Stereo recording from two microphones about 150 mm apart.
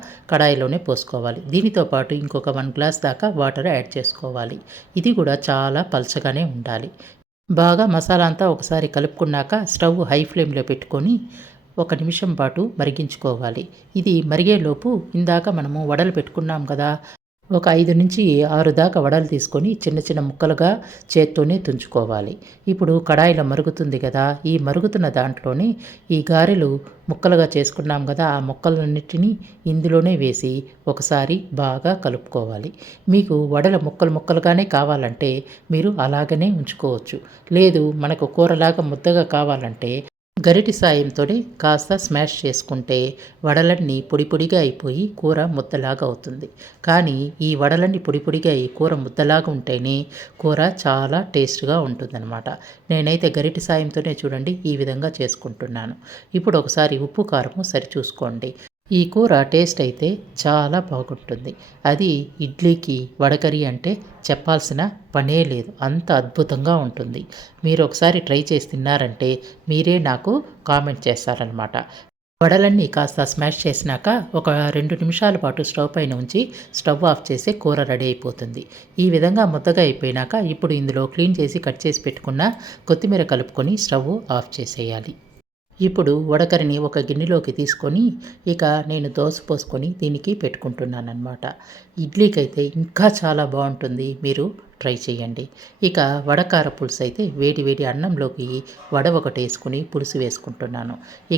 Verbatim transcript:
కడాయిలోనే పోసుకోవాలి. దీనితో పాటు ఇంకొక వన్ గ్లాస్ దాకా వాటర్ యాడ్ చేసుకోవాలి. ఇది కూడా చాలా పల్చగానే ఉండాలి. బాగా మసాలా అంతా ఒకసారి కలుపుకున్నాక స్టవ్ హై ఫ్లేమ్లో పెట్టుకొని ఒక నిమిషం పాటు మరిగించుకోవాలి. ఇది మరిగేలోపు ఇందాక మనము వడలు పెట్టుకున్నాం కదా, ఒక ఐదు నుంచి ఆరు దాకా వడలు తీసుకొని చిన్న చిన్న ముక్కలుగా చేత్తోనే తుంచుకోవాలి. ఇప్పుడు కడాయిలో మరుగుతుంది కదా, ఈ మరుగుతున్న దాంట్లోనే ఈ గారెలు ముక్కలుగా చేసుకున్నాం కదా, ఆ ముక్కలన్నిటినీ ఇందులోనే వేసి ఒకసారి బాగా కలుపుకోవాలి. మీకు వడల ముక్కలు ముక్కలుగానే కావాలంటే మీరు అలాగనే ఉంచుకోవచ్చు. లేదు మనకు కూరలాగా ముద్దగా కావాలంటే గరిటి సాయంతోనే కాస్త స్మాష్ చేసుకుంటే వడలన్నీ పొడి పొడిగా అయిపోయి కూర ముద్దలాగా అవుతుంది. కానీ ఈ వడలన్నీ పొడి పొడిగా అయి కూర ముద్దలాగా ఉంటేనే కూర చాలా టేస్ట్గా ఉంటుందన్నమాట. నేనైతే గరిటి సాయంతోనే చూడండి ఈ విధంగా చేసుకుంటున్నాను. ఇప్పుడు ఒకసారి ఉప్పు కారము సరిచూసుకోండి. ఈ కూర టేస్ట్ అయితే చాలా బాగుంటుంది. అది ఇడ్లీకి వడకరి అంటే చెప్పాల్సిన పనే లేదు, అంత అద్భుతంగా ఉంటుంది. మీరు ఒకసారి ట్రై చేసి తిన్నారంటే మీరే నాకు కామెంట్ చేస్తారనమాట. వడలన్నీ కాస్త స్మాష్ చేసినాక ఒక రెండు నిమిషాల పాటు స్టవ్ పైన ఉంచి స్టవ్ ఆఫ్ చేసి కూర రెడీ అయిపోతుంది. ఈ విధంగా ముద్దగా అయిపోయినాక ఇప్పుడు ఇందులో క్లీన్ చేసి కట్ చేసి పెట్టుకున్న కొత్తిమీర కలుపుకొని స్టవ్ ఆఫ్ చేసేయాలి. ఇప్పుడు వడకరిని ఒక గిన్నెలోకి తీసుకొని ఇక నేను దోశ పోసుకొని దీనికి పెట్టుకుంటున్నాను అన్నమాట. ఇడ్లీకి అయితే ఇంకా చాలా బాగుంటుంది, మీరు ట్రై చేయండి. ఇక వడకార పులుసు అయితే వేడి వేడి అన్నంలోకి వడ ఒకటి వేసుకుని పులుసు వేసుకుంటున్నాను.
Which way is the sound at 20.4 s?
15° right (ahead or behind).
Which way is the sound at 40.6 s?
25° right (ahead or behind).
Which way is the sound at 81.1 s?
20° right (ahead or behind).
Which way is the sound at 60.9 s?
20° right (ahead or behind).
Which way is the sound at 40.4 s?
Centre (ahead or behind).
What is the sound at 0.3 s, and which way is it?
Speech, 20° right (ahead or behind).